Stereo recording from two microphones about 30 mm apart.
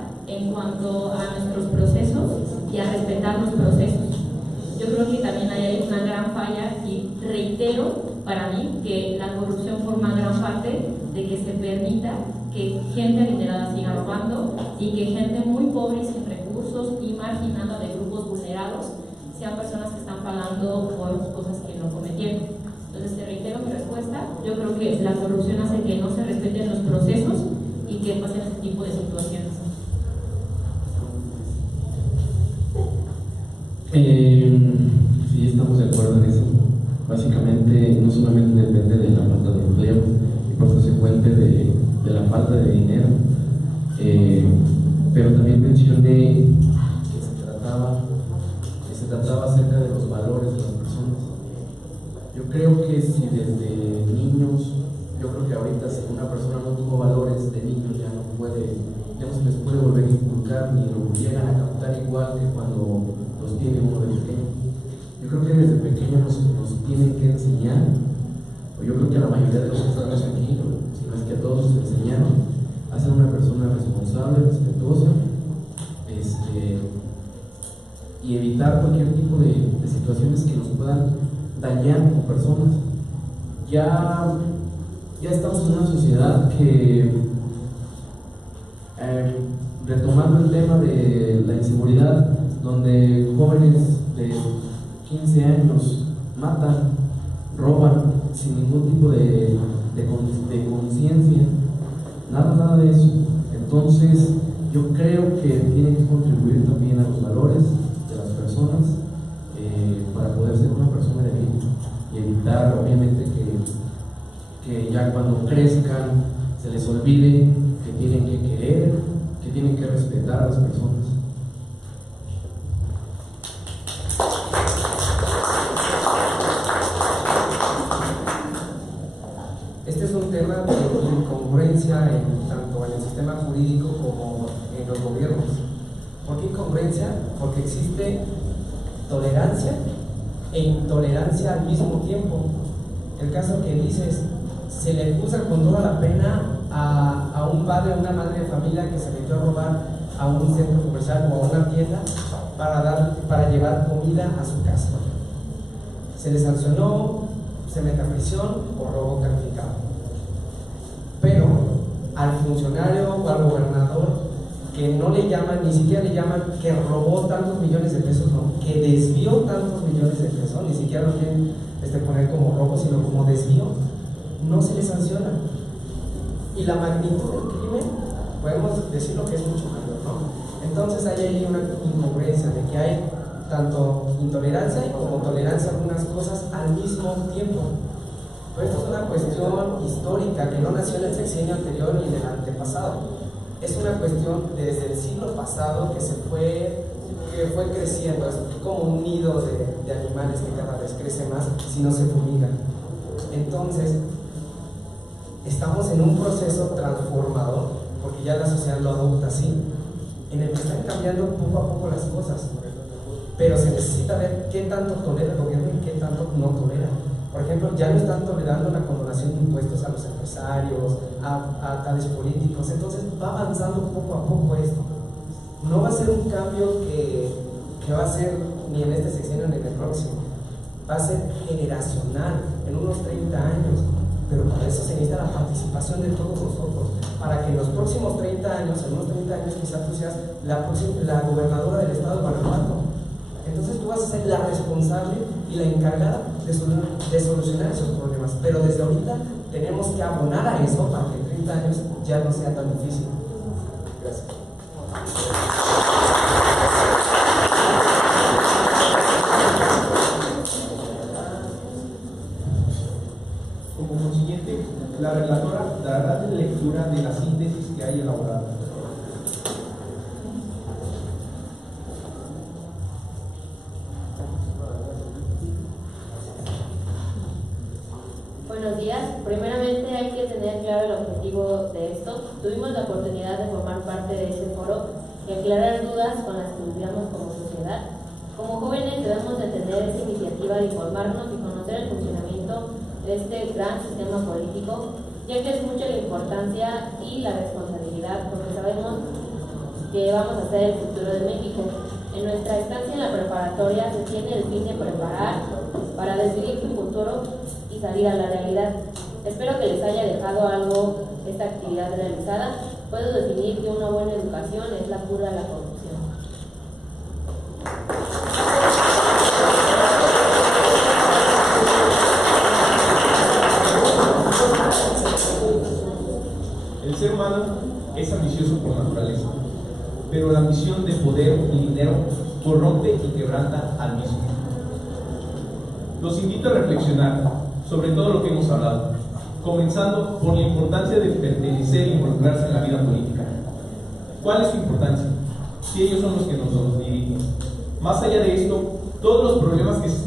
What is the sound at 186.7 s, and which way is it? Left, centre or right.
A man's voice, centre.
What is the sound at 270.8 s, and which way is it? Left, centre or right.
Music, centre.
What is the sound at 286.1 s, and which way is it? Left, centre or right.
A woman's voice, centre.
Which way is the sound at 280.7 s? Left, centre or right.
Centre.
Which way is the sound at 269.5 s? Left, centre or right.
Centre.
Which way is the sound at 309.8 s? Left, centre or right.
Centre.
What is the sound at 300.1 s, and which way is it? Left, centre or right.
A woman's voice, centre.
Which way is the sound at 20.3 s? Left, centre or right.
Centre.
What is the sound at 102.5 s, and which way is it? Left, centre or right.
A man's voice, centre.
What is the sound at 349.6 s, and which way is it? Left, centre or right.
A man's voice, centre.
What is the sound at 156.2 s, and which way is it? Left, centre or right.
A woman's voice, centre.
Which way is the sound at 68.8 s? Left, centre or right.
Centre.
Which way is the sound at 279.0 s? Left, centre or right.
Centre.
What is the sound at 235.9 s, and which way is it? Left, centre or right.
A woman's voice, centre.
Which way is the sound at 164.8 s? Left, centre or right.
Centre.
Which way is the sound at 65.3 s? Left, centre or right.
Centre.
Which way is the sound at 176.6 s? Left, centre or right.
Centre.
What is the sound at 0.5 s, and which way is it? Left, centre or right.
Music, centre.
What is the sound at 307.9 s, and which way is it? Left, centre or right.
A woman's voice, centre.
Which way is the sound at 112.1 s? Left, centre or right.
Centre.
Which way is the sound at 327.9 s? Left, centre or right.
Centre.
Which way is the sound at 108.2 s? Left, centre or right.
Centre.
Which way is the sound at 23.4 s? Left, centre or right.
Centre.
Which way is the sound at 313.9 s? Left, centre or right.
Centre.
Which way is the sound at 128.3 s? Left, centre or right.
Centre.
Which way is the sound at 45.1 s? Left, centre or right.
Centre.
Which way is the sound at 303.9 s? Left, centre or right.
Centre.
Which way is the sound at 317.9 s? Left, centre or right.
Centre.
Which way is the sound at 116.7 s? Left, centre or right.
Centre.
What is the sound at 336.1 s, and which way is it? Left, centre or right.
A man's voice, centre.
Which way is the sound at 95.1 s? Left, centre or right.
Centre.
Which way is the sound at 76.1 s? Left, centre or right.
Centre.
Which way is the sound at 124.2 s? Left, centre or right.
Centre.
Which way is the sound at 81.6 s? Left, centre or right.
Centre.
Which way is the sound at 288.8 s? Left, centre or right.
Centre.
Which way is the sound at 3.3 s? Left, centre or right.
Centre.